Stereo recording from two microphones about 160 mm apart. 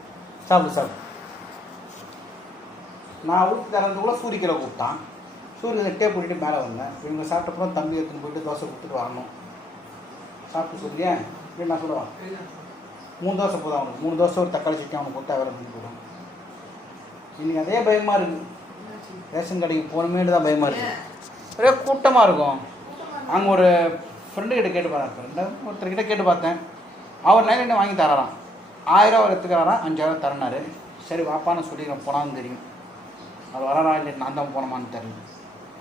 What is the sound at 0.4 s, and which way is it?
Speech, 15° left (ahead or behind).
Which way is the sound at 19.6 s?
20° left (ahead or behind).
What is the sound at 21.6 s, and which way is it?
A man's voice, 5° right (ahead or behind).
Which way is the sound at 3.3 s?
20° left (ahead or behind).